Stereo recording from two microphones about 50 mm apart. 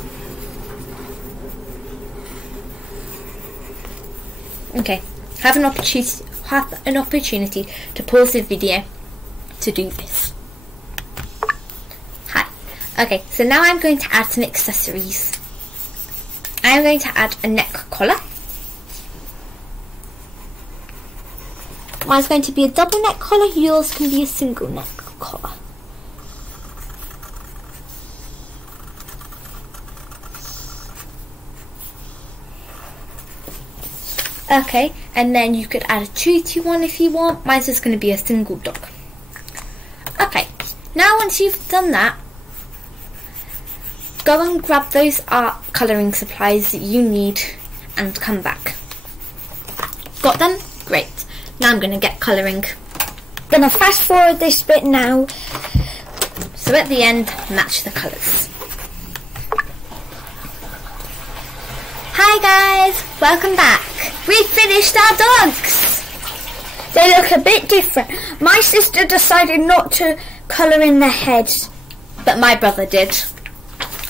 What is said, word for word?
Okay, have an opportunity, have an opportunity to pause the video to do this. Hi. Okay, so now I'm going to add some accessories. I'm going to add a neck collar. Mine's going to be a double neck collar, yours can be a single neck collar. Okay, and then you could add a tutu one if you want. Mine's just going to be a single dog. Okay, now once you've done that, go and grab those art colouring supplies that you need and come back. Got them? Great. Now I'm going to get colouring. Gonna fast forward this bit now. So at the end, match the colours. Hi guys, welcome back. We finished our dogs. They look a bit different. My sister decided not to colour in their heads, but my brother did.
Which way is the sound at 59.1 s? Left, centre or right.
Centre.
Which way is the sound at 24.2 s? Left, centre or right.
Centre.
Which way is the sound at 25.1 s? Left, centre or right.
Centre.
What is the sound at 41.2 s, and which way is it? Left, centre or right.
A woman's voice, centre.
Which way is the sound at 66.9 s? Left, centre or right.
Left.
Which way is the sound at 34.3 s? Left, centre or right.
Centre.